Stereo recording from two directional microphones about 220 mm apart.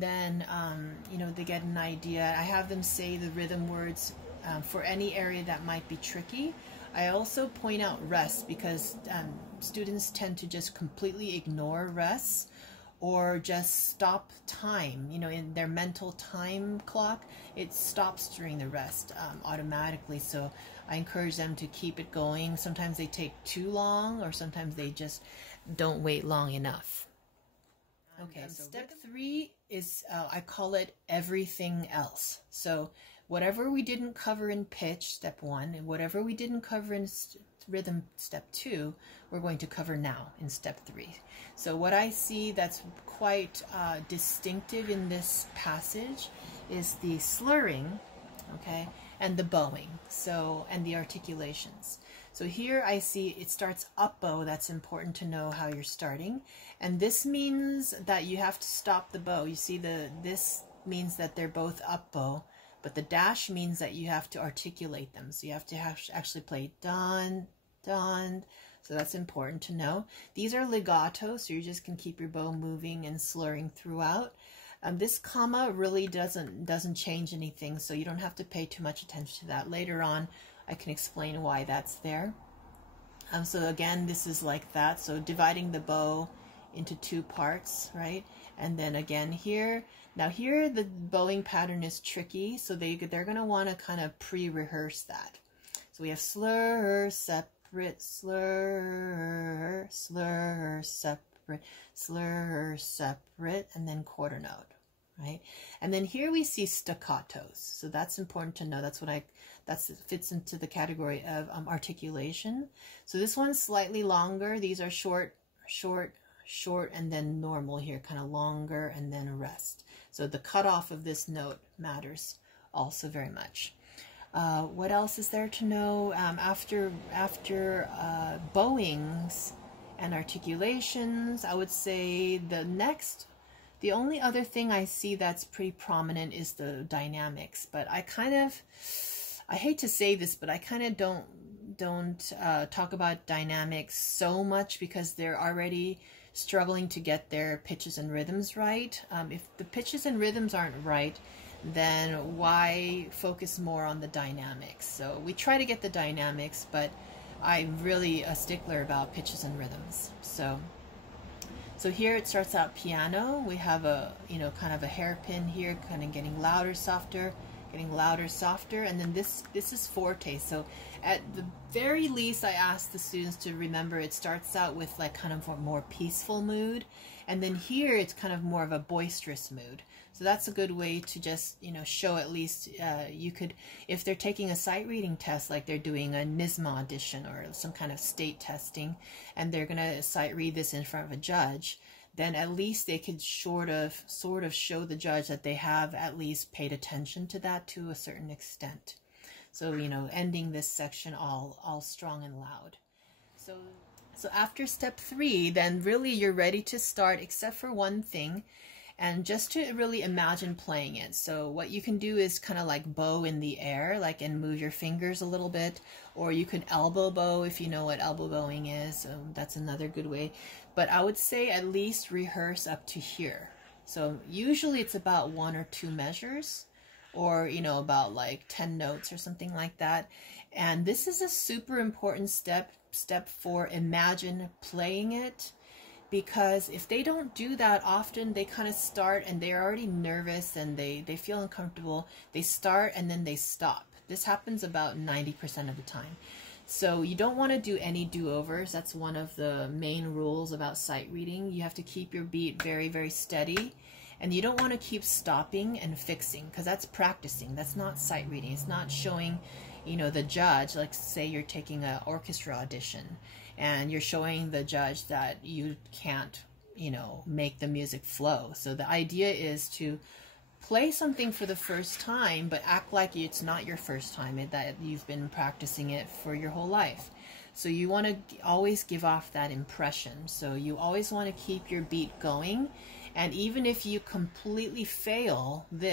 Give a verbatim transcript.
then, um, you know, they get an idea. I have them say the rhythm words um, for any area that might be tricky. I also point out rests because um, students tend to just completely ignore rests or just stop time, you know, in their mental time clock, it stops during the rest um, automatically. So I encourage them to keep it going. Sometimes they take too long, or sometimes they just don't wait long enough. Okay, so step three is, uh, I call it everything else. So whatever we didn't cover in pitch, step one, and whatever we didn't cover in rhythm, step two, we're going to cover now in step three. So what I see that's quite uh, distinctive in this passage is the slurring, okay, and the bowing, so, and the articulations. So here I see it starts up bow. That's important to know how you're starting. And this means that you have to stop the bow. You see the, this means that they're both up bow, but the dash means that you have to articulate them. So you have to have, actually play dun, dun. So that's important to know. These are legato, so you just can keep your bow moving and slurring throughout. Um, this comma really doesn't, doesn't change anything, so you don't have to pay too much attention to that. Later on, I can explain why that's there. Um, so again, this is like that. So dividing the bow into two parts, right? And then again here. Now here the bowing pattern is tricky, so they, they're going to want to kind of pre-rehearse that. So we have slur, separate, slur, slur, separate, slur, separate, and then quarter note. Right? And then here we see staccatos. So that's important to know. That's what I, that's fits into the category of um, articulation. So this one's slightly longer. These are short, short, short, and then normal here, kind of longer, and then rest. So the cutoff of this note matters also very much. Uh, what else is there to know? Um, after, after uh, bowings and articulations, I would say the next The only other thing I see that's pretty prominent is the dynamics, but I kind of, I hate to say this, but I kind of don't don't uh, talk about dynamics so much because they're already struggling to get their pitches and rhythms right. Um, if the pitches and rhythms aren't right, then why focus more on the dynamics? So we try to get the dynamics, but I'm really a stickler about pitches and rhythms. So. So here it starts out piano. We have a, you know, kind of a hairpin here, kind of getting louder, softer, getting louder, softer, and then this this is forte. So at the very least, I ask the students to remember it starts out with like kind of a more peaceful mood, and then here it's kind of more of a boisterous mood. So that's a good way to just, you know, show at least uh, you could, if they're taking a sight reading test, like they're doing a NYSSMA audition or some kind of state testing, and they're going to sight read this in front of a judge, then at least they could sort of, sort of show the judge that they have at least paid attention to that to a certain extent. So, you know, ending this section all, all strong and loud. So, so after step three, then really you're ready to start, except for one thing. And just to really imagine playing it. So what you can do is kind of like bow in the air, like, and move your fingers a little bit, or you can elbow bow if you know what elbow bowing is. So that's another good way. But I would say at least rehearse up to here. So usually it's about one or two measures, or, you know, about like ten notes or something like that. And this is a super important step, step four, imagine playing it. Because if they don't do that often, they kind of start and they're already nervous and they, they feel uncomfortable. They start and then they stop. This happens about ninety percent of the time. So you don't want to do any do-overs. That's one of the main rules about sight reading. You have to keep your beat very, very steady. And you don't want to keep stopping and fixing, because that's practicing. That's not sight reading. It's not showing, you know, the judge, like say you're taking an orchestra audition and you're showing the judge that you can't, you know, make the music flow. So the idea is to play something for the first time, but act like it's not your first time, that you've been practicing it for your whole life. So you want to always give off that impression. So you always want to keep your beat going. And even if you completely fail this,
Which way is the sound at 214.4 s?
40° left (ahead or behind).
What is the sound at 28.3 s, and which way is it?
A woman's voice, 45° left (ahead or behind).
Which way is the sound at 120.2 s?
40° left (ahead or behind).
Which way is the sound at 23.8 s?
45° left (ahead or behind).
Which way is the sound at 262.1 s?
45° left (ahead or behind).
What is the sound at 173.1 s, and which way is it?
Speech, 40° left (ahead or behind).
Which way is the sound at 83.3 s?
40° left (ahead or behind).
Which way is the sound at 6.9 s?
45° left (ahead or behind).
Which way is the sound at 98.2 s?
40° left (ahead or behind).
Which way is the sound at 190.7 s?
40° left (ahead or behind).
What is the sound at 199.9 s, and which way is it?
Speech, 40° left (ahead or behind).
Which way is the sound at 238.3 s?
45° left (ahead or behind).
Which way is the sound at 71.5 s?
40° left (ahead or behind).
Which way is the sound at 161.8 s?
45° left (ahead or behind).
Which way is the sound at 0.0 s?
50° left (ahead or behind).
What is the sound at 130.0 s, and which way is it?
Speech, 40° left (ahead or behind).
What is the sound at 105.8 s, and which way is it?
Speech, 40° left (ahead or behind).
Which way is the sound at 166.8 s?
40° left (ahead or behind).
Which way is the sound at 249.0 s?
20° left (ahead or behind).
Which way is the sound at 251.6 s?
45° left (ahead or behind).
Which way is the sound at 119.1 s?
35° left (ahead or behind).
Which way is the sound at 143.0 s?
40° left (ahead or behind).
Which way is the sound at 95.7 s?
40° left (ahead or behind).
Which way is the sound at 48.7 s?
45° left (ahead or behind).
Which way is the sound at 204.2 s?
45° left (ahead or behind).